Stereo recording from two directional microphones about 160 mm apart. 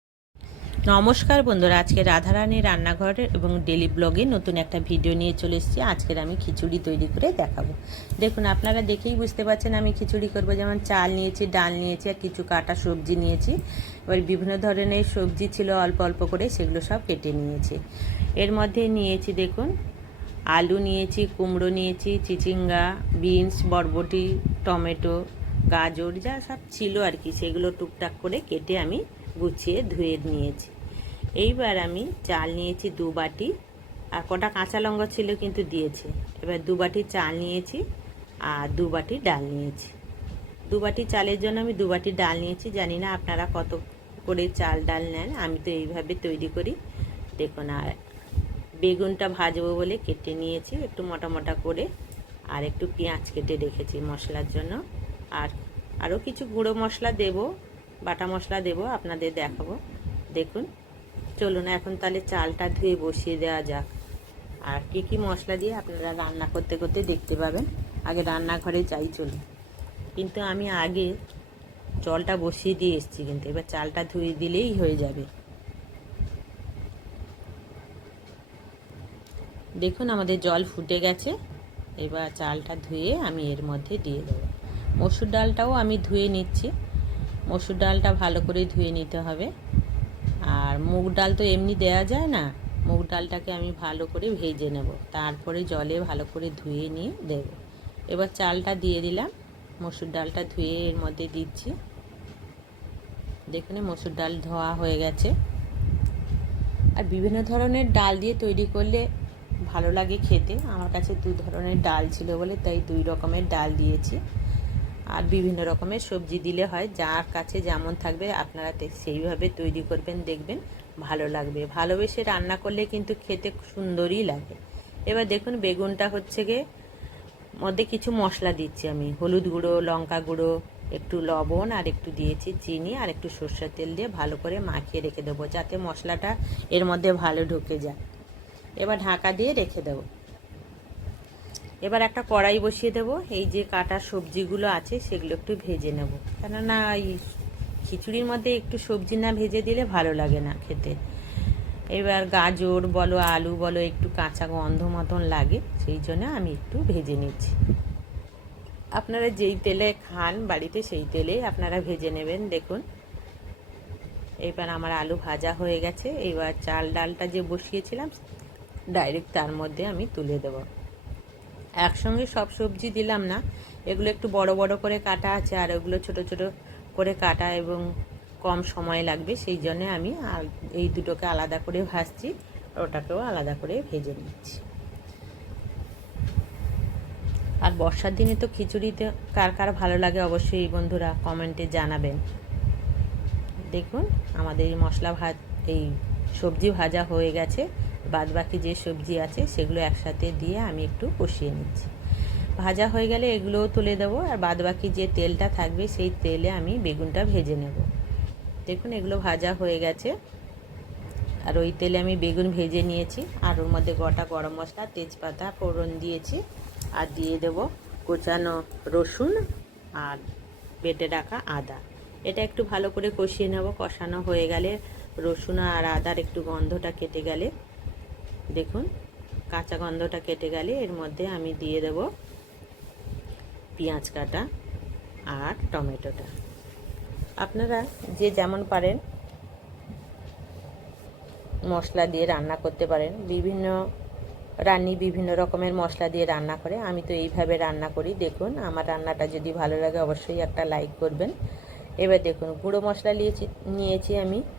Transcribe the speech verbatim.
নমস্কার বন্ধুরা, আজকে রাধারানী রান্নাঘরের এবং ডেলি ব্লগে নতুন একটা ভিডিও নিয়ে চলে এসেছি। আজকের আমি খিচুড়ি তৈরি করে দেখাবো। দেখুন, আপনারা দেখেই বুঝতে পারছেন আমি খিচুড়ি করব। যেমন চাল নিয়েছি, ডাল নিয়েছি, আর কিছু কাটা সবজি নিয়েছি। এবার বিভিন্ন ধরনের সবজি ছিল অল্প অল্প করে, সেগুলো সব কেটে নিয়েছি। এর মধ্যে নিয়েছি দেখুন আলু নিয়েছি, কুমড়ো নিয়েছি, চিচিঙ্গা, বিনস, বরবটি, টমেটো, গাজর, যা সব ছিল আর কি, সেগুলো টুকটাক করে কেটে আমি গুছিয়ে ধুয়ে নিয়েছি। এইবার আমি চাল নিয়েছি দু বাটি, আর কটা কাঁচা লঙ্কা ছিল কিন্তু দিয়েছি। এবার দু বাটি চাল নিয়েছি আর দু বাটি ডাল নিয়েছি। দু বাটি চালের জন্য আমি দু বাটি ডাল নিয়েছি। জানি না আপনারা কত করে চাল ডাল নেন, আমি তো এইভাবে তৈরি করি। দেখুন, আর বেগুনটা ভাজবো বলে কেটে নিয়েছি একটু মোটা মোটা করে, আর একটু পেঁয়াজ কেটে রেখেছি মশলার জন্য। আর আরও কিছু গুঁড়ো মশলা দেবো, বাটা মশলা দেবো, আপনাদের দেখাবো। দেখুন, চলুন এখন তাহলে চালটা ধুয়ে বসিয়ে দেওয়া যাক। আর কী কী মশলা দিয়ে আপনারা রান্না করতে করতে দেখতে পাবেন। আগে রান্নাঘরে যাই চলুন। কিন্তু আমি আগে জলটা বসিয়ে দিয়ে এসেছি, কিন্তু এবার চালটা ধুয়ে দিলেই হয়ে যাবে। দেখুন আমাদের জল ফুটে গেছে। এবার চালটা ধুয়ে আমি এর মধ্যে দিয়ে দেবো। মসুর ডালটাও আমি ধুয়ে নিচ্ছি। মসুর ডালটা ভালো করে ধুয়ে নিতে হবে। আর মুগ ডাল তো এমনি দেওয়া যায় না, মুগ ডালটাকে আমি ভালো করে ভেজে নেব, তারপরে জলে ভালো করে ধুয়ে নিয়ে দেব। এবার চালটা দিয়ে দিলাম, মসুর ডালটা ধুয়ে এর মধ্যে দিচ্ছি। দেখুন মসুর ডাল ধোয়া হয়ে গেছে। আর বিভিন্ন ধরনের ডাল দিয়ে তৈরি করলে ভালো লাগে খেতে। আমার কাছে দু ধরনের ডাল ছিল বলে তাই দুই রকমের ডাল দিয়েছি। আর বিভিন্ন রকমের সবজি দিলে হয়, যার কাছে যেমন থাকবে আপনারা সেইভাবে তৈরি করবেন, দেখবেন ভালো লাগবে। ভালোবেসে রান্না করলে কিন্তু খেতে সুন্দরই লাগে। এবার দেখুন বেগুনটা হচ্ছে গিয়ে মধ্যে কিছু মশলা দিচ্ছি আমি, হলুদ গুঁড়ো, লঙ্কা গুঁড়ো, একটু লবণ, আর একটু দিয়েছি চিনি, আর একটু সরষের তেল দিয়ে ভালো করে মাখিয়ে রেখে দেবো, যাতে মশলাটা এর মধ্যে ভালো ঢুকে যায়। এবার ঢাকা দিয়ে রেখে দেবো। এবার একটা কড়াই বসিয়ে দেবো। এই যে কাটা সবজিগুলো আছে সেগুলো একটু ভেজে নেব, কেননা এই খিচুড়ির মধ্যে একটু সবজি না ভেজে দিলে ভালো লাগে না খেতে। এবার গাজর বলো, আলু বলো, একটু কাঁচা গন্ধ মতন লাগে, সেই জন্য আমি একটু ভেজে নিচ্ছি। আপনারা যেই তেলে খান বাড়িতে সেই তেলে আপনারা ভেজে নেবেন। দেখুন এবার আমার আলু ভাজা হয়ে গেছে। এবার চাল ডালটা যে বসিয়েছিলাম ডাইরেক্ট তার মধ্যে আমি তুলে দেব। একসঙ্গে সব সবজি দিলাম না, এগুলো একটু বড় বড় করে কাটা আছে, আর ওগুলো ছোট ছোট করে কাটা এবং কম সময় লাগবে, সেই জন্য আমি এই দুটোকে আলাদা করে ভাজছি, ওটাকেও আলাদা করে ভেজে নিচ্ছি। আর বর্ষার দিনে তো খিচুড়িতে কার কার ভালো লাগে অবশ্যই বন্ধুরা কমেন্টে জানাবেন। দেখুন আমাদের এই মশলা ভাত এই সবজি ভাজা হয়ে গেছে। বাদ বাকি যে সবজি আছে সেগুলো একসাথে দিয়ে আমি একটু কষিয়ে নিচ্ছি। ভাজা হয়ে গেলে এগুলোও তুলে দেবো, আর বাদ বাকি যে তেলটা থাকবে সেই তেলে আমি বেগুনটা ভেজে নেব। দেখুন এগুলো ভাজা হয়ে গেছে, আর ওই তেলে আমি বেগুন ভেজে নিয়েছি। আর ওর মধ্যে গোটা গরম মশলা, তেজপাতা ফোড়ন দিয়েছি, আর দিয়ে দেব কোচানো রসুন আর বেটে রাখা আদা। এটা একটু ভালো করে কষিয়ে নেব। কষানো হয়ে গেলে রসুন আর আদার একটু গন্ধটা কেটে গেলে, দেখুন কাঁচা গন্ধটা কেটে গেলে এর মধ্যে আমি দিয়ে দেব পেঁয়াজ কাটা আর টমেটোটা। আপনারা যে যেমন পারেন মশলা দিয়ে রান্না করতে পারেন। বিভিন্ন রান্নি বিভিন্ন রকমের মশলা দিয়ে রান্না করে, আমি তো এইভাবে রান্না করি। দেখুন আমার রান্নাটা যদি ভালো লাগে অবশ্যই একটা লাইক করবেন। এবার দেখুন গুঁড়ো মশলা নিয়েছি নিয়েছি আমি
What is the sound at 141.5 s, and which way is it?
Speech, 15° right (ahead or behind).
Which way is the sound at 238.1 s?
10° right (ahead or behind).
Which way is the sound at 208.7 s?
15° right (ahead or behind).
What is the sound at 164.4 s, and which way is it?
A woman's voice, 15° right (ahead or behind).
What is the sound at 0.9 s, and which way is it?
A woman's voice, 65° right (ahead or behind).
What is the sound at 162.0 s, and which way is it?
A woman's voice, 15° right (ahead or behind).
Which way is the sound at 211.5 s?
15° right (ahead or behind).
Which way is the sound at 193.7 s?
15° right (ahead or behind).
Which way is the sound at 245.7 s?
10° right (ahead or behind).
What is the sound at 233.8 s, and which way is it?
A woman's voice, 15° right (ahead or behind).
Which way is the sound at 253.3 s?
10° right (ahead or behind).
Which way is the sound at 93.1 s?
30° right (ahead or behind).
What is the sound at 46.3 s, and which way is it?
Speech, 10° right (ahead or behind).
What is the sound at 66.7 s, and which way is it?
Speech, 15° right (ahead or behind).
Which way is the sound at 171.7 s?
20° right (ahead or behind).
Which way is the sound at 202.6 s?
15° right (ahead or behind).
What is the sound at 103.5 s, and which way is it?
Speech, 30° right (ahead or behind).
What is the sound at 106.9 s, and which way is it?
Speech, 20° right (ahead or behind).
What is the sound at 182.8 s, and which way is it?
A woman's voice, 5° right (ahead or behind).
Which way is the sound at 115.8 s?
20° right (ahead or behind).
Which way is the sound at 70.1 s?
10° right (ahead or behind).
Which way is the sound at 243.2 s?
20° left (ahead or behind).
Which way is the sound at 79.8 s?
30° right (ahead or behind).